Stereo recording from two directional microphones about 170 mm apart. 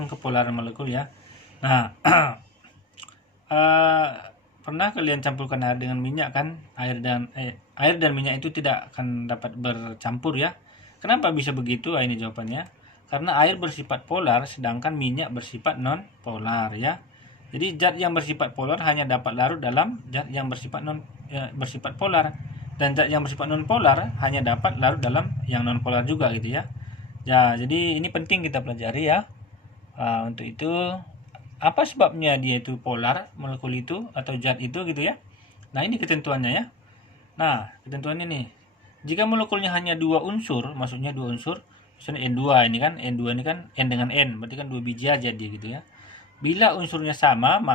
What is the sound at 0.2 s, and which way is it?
Speech, 30° left (ahead or behind).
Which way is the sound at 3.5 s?
30° left (ahead or behind).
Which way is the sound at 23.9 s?
30° left (ahead or behind).